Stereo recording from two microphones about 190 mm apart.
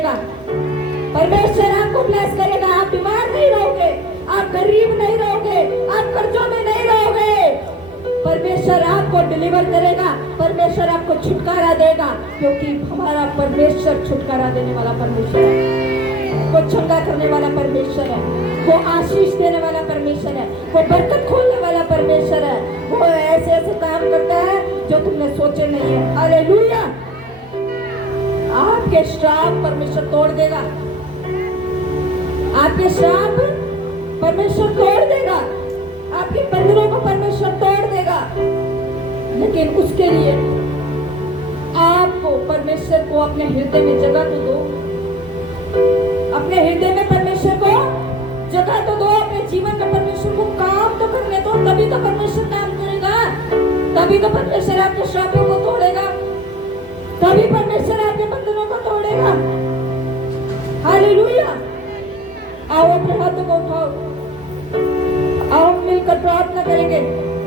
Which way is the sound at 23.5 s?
25° right (ahead or behind).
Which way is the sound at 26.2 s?
25° right (ahead or behind).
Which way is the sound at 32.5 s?
30° right (ahead or behind).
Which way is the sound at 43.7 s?
30° right (ahead or behind).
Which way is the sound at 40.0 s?
30° right (ahead or behind).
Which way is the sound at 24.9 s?
25° right (ahead or behind).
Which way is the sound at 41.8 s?
30° right (ahead or behind).